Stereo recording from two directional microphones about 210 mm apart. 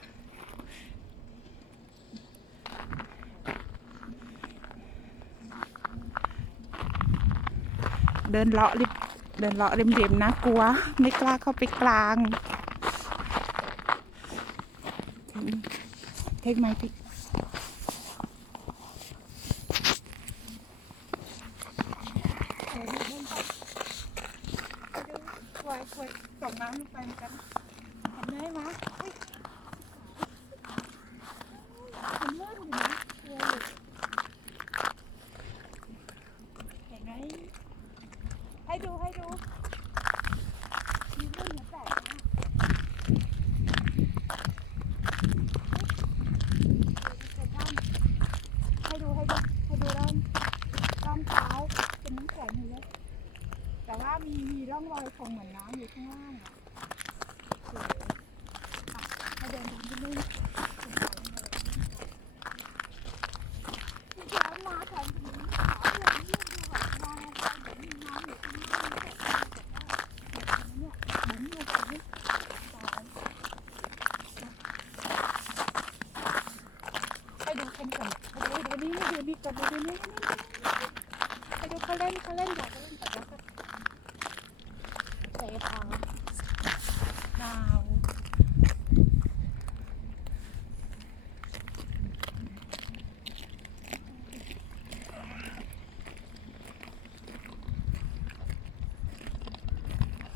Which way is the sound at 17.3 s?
35° left (ahead or behind).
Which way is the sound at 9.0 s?
20° right (ahead or behind).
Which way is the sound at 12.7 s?
10° left (ahead or behind).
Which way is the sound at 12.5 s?
10° right (ahead or behind).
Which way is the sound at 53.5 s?
30° right (ahead or behind).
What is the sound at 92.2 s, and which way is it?
Crunch, 20° right (ahead or behind).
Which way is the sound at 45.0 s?
Centre (ahead or behind).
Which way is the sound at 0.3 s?
30° right (ahead or behind).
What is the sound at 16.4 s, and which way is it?
Speech, 30° right (ahead or behind).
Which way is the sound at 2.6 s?
10° left (ahead or behind).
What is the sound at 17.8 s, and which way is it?
Walk, 25° left (ahead or behind).